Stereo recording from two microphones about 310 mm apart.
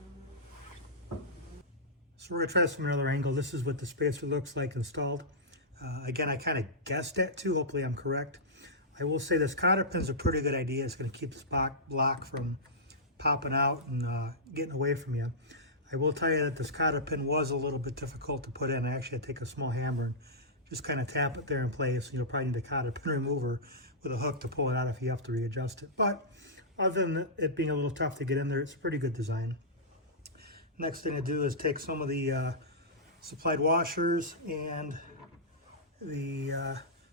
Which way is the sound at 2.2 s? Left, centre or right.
Right.